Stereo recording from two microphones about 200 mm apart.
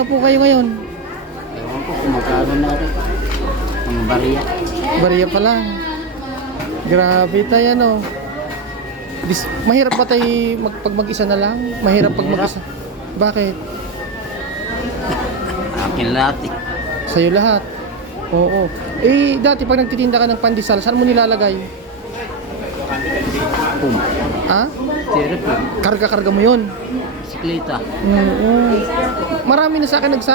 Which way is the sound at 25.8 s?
75° right (ahead or behind).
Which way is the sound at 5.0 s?
75° right (ahead or behind).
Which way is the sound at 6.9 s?
75° right (ahead or behind).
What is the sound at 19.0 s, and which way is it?
Speech, 65° right (ahead or behind).